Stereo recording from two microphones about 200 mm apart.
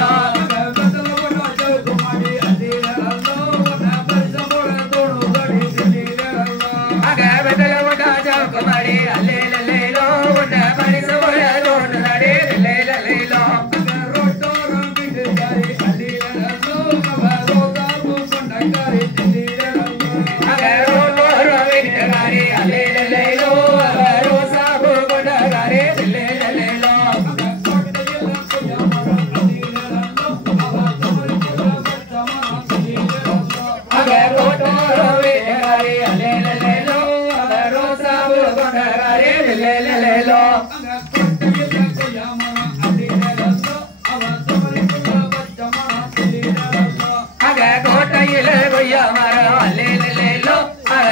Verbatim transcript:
Agak kota ile goya mara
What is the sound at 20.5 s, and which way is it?
Music, 50° left (ahead or behind).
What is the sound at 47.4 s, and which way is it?
Music, 50° left (ahead or behind).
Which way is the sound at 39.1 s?
55° left (ahead or behind).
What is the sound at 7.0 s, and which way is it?
Music, 55° left (ahead or behind).